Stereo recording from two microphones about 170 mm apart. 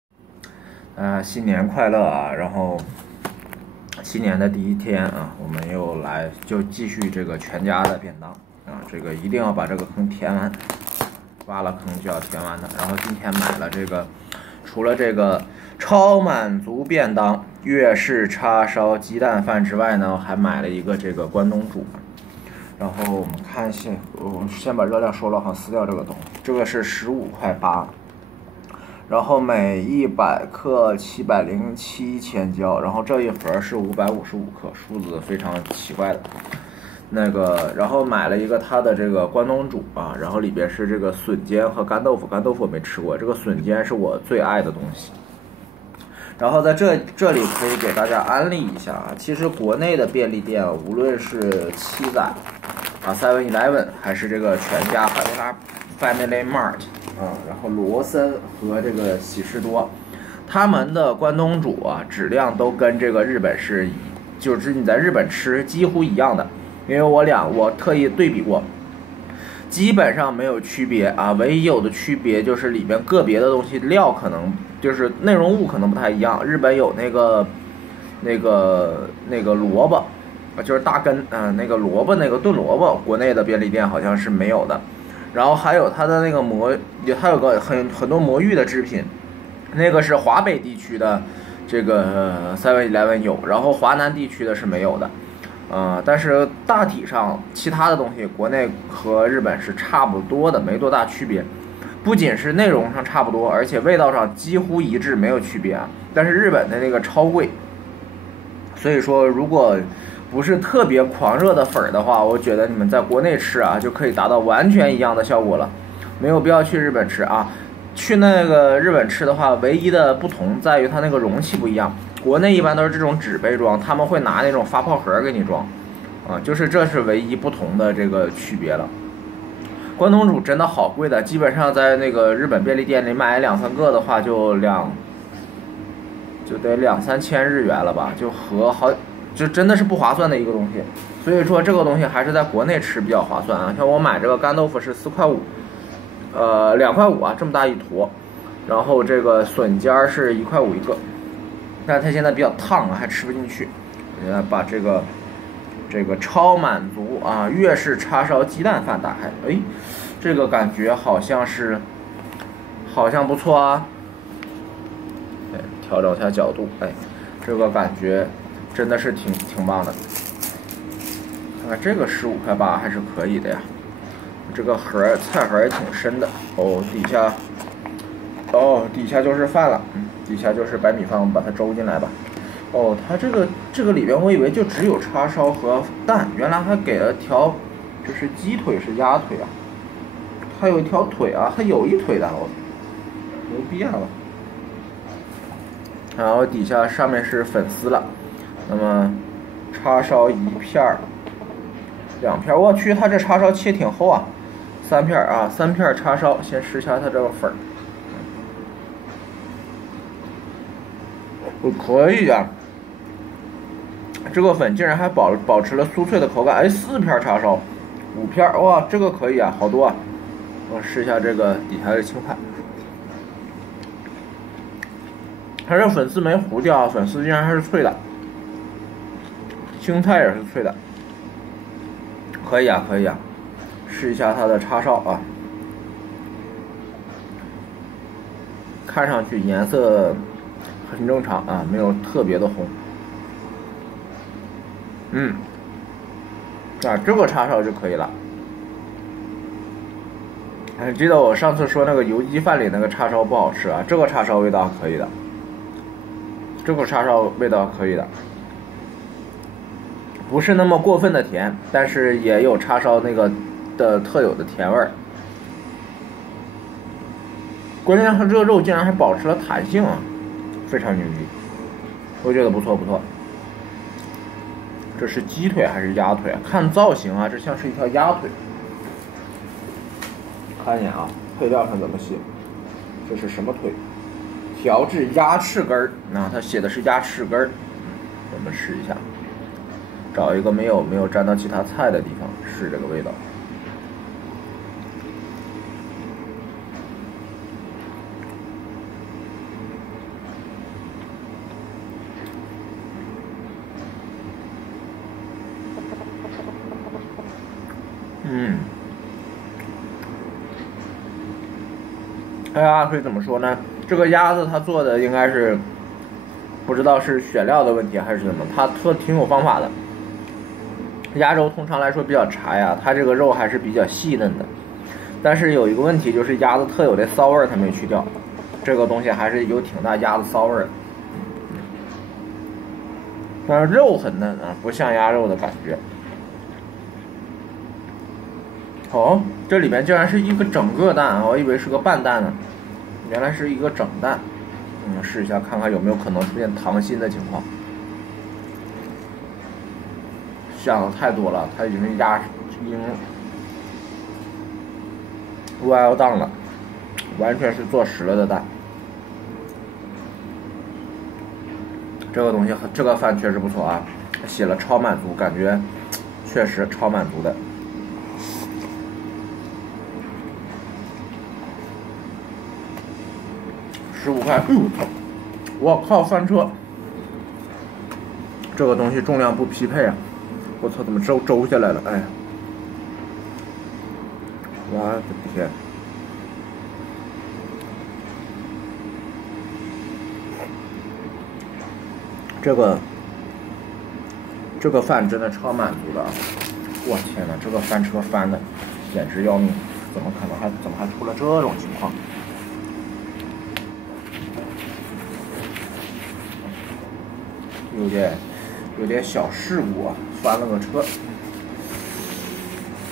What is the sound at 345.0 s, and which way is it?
Speech, 10° right (ahead or behind).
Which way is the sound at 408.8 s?
10° right (ahead or behind).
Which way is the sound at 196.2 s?
5° right (ahead or behind).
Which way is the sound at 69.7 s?
5° right (ahead or behind).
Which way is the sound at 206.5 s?
10° right (ahead or behind).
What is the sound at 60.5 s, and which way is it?
Speech, centre (ahead or behind).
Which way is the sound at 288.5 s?
10° right (ahead or behind).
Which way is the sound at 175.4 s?
5° right (ahead or behind).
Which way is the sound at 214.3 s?
5° right (ahead or behind).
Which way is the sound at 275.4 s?
5° right (ahead or behind).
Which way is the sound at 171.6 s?
10° right (ahead or behind).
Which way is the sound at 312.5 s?
5° right (ahead or behind).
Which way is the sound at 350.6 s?
5° right (ahead or behind).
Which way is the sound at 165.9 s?
5° right (ahead or behind).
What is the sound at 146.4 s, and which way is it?
Speech, 10° right (ahead or behind).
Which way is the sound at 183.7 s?
5° right (ahead or behind).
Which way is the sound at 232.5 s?
5° right (ahead or behind).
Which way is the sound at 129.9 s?
5° right (ahead or behind).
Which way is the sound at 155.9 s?
Centre (ahead or behind).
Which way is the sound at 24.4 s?
5° left (ahead or behind).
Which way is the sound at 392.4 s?
15° right (ahead or behind).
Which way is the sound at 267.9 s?
5° right (ahead or behind).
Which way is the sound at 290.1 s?
10° right (ahead or behind).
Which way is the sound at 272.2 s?
10° right (ahead or behind).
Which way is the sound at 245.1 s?
10° right (ahead or behind).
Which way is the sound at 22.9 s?
Centre (ahead or behind).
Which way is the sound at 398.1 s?
5° right (ahead or behind).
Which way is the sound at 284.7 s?
25° right (ahead or behind).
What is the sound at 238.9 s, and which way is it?
A man's voice, 10° right (ahead or behind).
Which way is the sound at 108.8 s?
Centre (ahead or behind).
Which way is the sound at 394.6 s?
15° right (ahead or behind).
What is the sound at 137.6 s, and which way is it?
Speech, 5° right (ahead or behind).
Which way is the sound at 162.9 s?
5° right (ahead or behind).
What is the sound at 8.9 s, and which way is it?
Speech, 10° right (ahead or behind).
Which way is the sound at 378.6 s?
10° right (ahead or behind).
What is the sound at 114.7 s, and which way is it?
Speech, 10° right (ahead or behind).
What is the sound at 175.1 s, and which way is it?
Speech, 5° left (ahead or behind).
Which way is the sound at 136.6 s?
10° right (ahead or behind).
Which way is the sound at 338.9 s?
5° right (ahead or behind).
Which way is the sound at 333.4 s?
10° right (ahead or behind).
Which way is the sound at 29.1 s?
5° left (ahead or behind).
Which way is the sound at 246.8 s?
5° right (ahead or behind).